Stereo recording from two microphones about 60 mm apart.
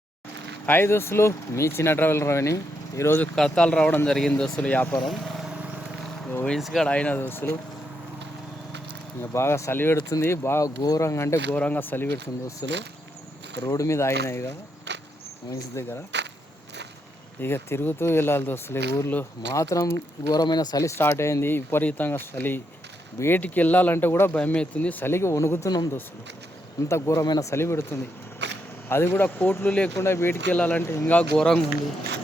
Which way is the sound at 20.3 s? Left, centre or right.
Left.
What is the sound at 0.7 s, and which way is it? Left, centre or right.
Speech, left.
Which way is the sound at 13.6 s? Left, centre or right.
Left.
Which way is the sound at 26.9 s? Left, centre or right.
Left.